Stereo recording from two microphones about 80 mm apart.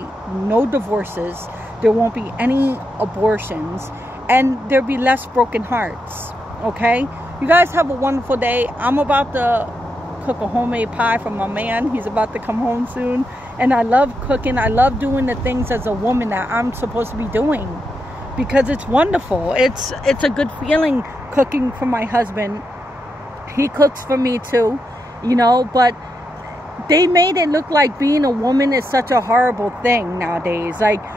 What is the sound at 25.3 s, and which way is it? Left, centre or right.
Speech, right.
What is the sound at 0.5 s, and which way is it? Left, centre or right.
Speech, right.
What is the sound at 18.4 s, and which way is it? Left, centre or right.
Speech, centre.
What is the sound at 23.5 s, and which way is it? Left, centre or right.
Speech, right.